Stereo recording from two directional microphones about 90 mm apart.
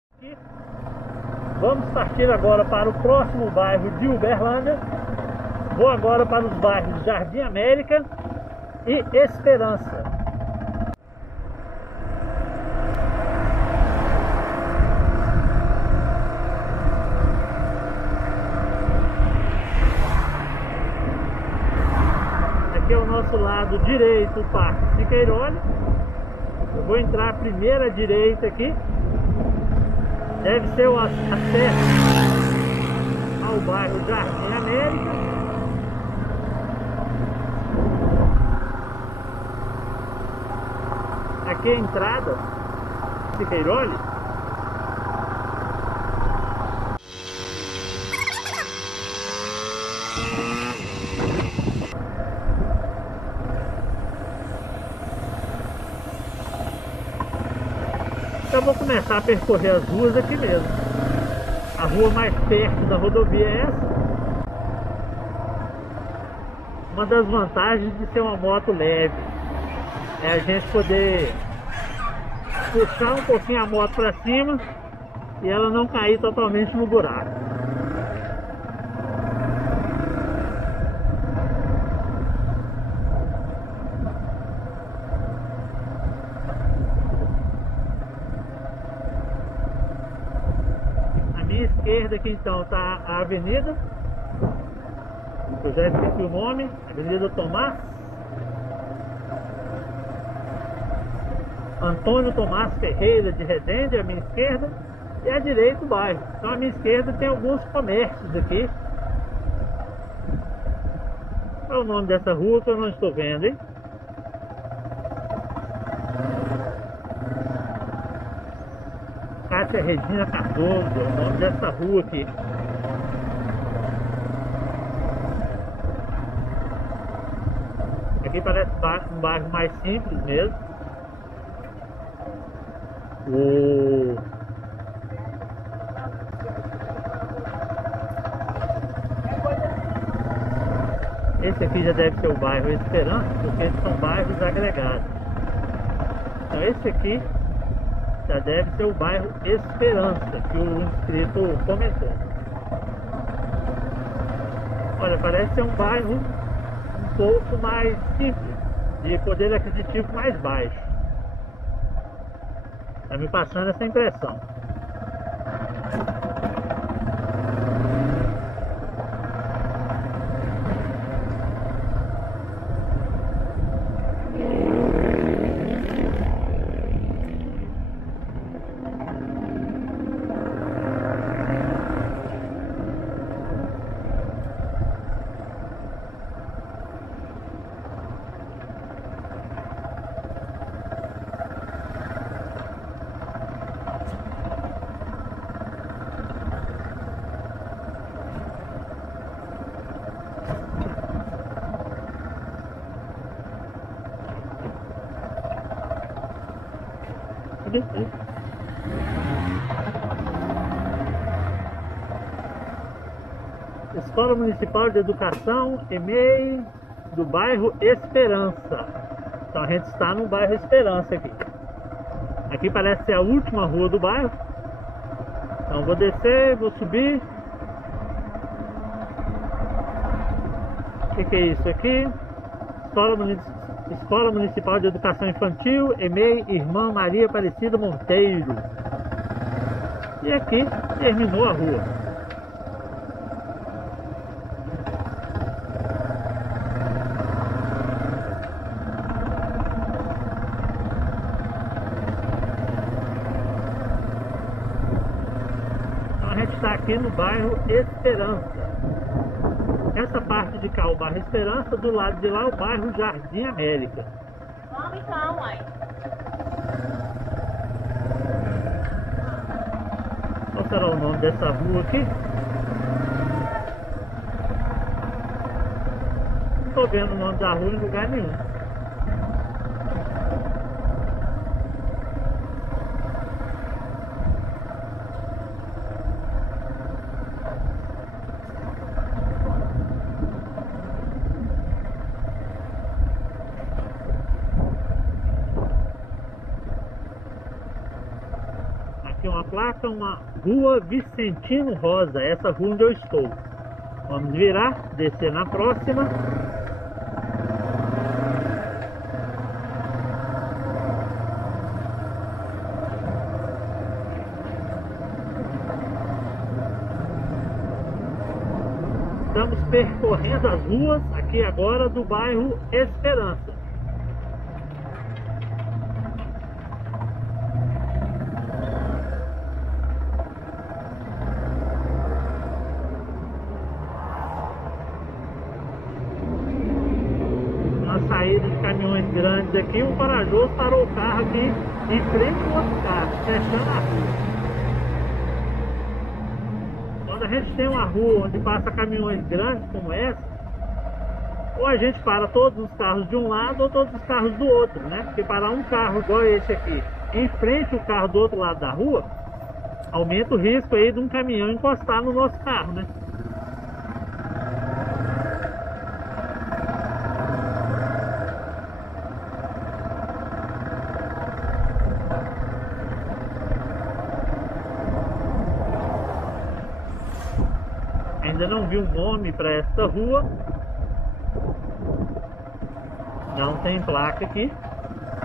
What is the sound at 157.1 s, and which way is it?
Speech, 30° left (ahead or behind).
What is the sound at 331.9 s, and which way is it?
Vehicle, 35° right (ahead or behind).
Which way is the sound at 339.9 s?
30° left (ahead or behind).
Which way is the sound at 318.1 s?
35° right (ahead or behind).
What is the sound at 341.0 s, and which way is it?
Speech, 30° left (ahead or behind).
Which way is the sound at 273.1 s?
35° right (ahead or behind).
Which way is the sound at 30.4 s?
30° left (ahead or behind).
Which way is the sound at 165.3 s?
30° right (ahead or behind).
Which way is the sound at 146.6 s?
30° left (ahead or behind).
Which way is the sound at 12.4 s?
35° right (ahead or behind).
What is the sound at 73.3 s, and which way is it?
Speech, 30° left (ahead or behind).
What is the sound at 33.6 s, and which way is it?
Speech, 35° left (ahead or behind).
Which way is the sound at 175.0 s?
30° right (ahead or behind).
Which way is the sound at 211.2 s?
30° right (ahead or behind).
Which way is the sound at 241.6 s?
40° right (ahead or behind).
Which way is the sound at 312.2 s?
40° right (ahead or behind).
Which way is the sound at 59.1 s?
25° left (ahead or behind).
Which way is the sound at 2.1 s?
30° left (ahead or behind).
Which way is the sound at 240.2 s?
30° left (ahead or behind).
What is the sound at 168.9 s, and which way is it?
Vehicle, 35° right (ahead or behind).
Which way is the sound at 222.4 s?
30° left (ahead or behind).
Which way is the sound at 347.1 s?
30° left (ahead or behind).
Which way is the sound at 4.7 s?
35° right (ahead or behind).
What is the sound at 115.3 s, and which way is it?
Vehicle, 35° right (ahead or behind).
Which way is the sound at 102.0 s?
30° left (ahead or behind).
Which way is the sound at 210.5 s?
35° right (ahead or behind).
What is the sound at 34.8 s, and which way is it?
Vehicle, 35° right (ahead or behind).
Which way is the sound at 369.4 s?
35° right (ahead or behind).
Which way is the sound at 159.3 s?
30° left (ahead or behind).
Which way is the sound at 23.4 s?
30° left (ahead or behind).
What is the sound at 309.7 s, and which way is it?
Vehicle, 35° right (ahead or behind).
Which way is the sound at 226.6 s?
30° left (ahead or behind).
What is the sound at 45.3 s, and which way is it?
Music, 35° right (ahead or behind).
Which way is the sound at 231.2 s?
30° left (ahead or behind).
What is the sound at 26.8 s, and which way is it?
Speech, 30° left (ahead or behind).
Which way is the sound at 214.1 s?
35° left (ahead or behind).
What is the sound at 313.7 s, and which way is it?
Vehicle, 35° right (ahead or behind).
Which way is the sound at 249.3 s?
35° right (ahead or behind).